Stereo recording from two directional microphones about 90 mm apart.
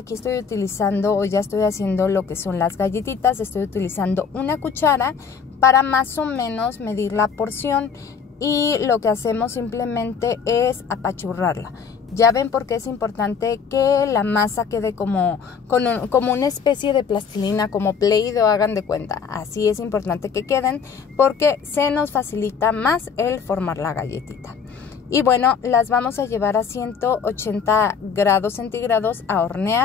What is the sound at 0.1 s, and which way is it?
A woman's voice, 35° left (ahead or behind).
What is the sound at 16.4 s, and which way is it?
A woman's voice, 55° left (ahead or behind).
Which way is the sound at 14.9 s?
20° left (ahead or behind).